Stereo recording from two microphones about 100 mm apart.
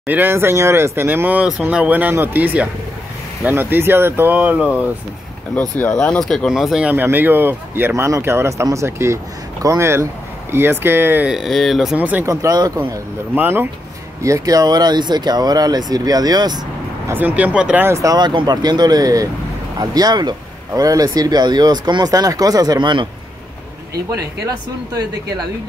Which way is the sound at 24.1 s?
40° right (ahead or behind).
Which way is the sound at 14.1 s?
30° right (ahead or behind).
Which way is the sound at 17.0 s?
20° right (ahead or behind).